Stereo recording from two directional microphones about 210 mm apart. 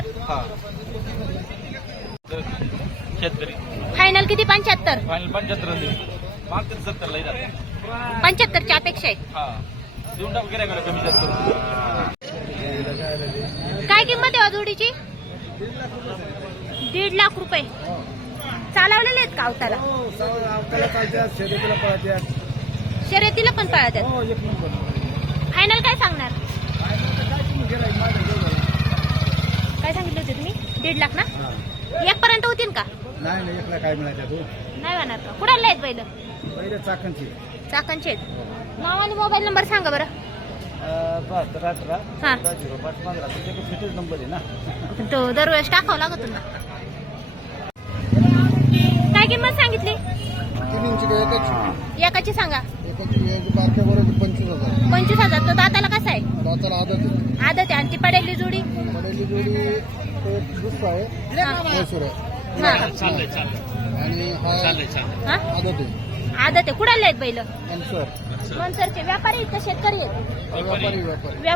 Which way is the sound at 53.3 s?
40° right (ahead or behind).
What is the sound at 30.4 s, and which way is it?
A woman's voice, 5° right (ahead or behind).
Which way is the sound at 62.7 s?
50° left (ahead or behind).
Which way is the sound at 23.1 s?
20° left (ahead or behind).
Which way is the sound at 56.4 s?
45° right (ahead or behind).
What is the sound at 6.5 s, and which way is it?
A woman's voice, 10° right (ahead or behind).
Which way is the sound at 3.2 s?
Centre (ahead or behind).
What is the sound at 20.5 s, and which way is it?
Speech, 60° right (ahead or behind).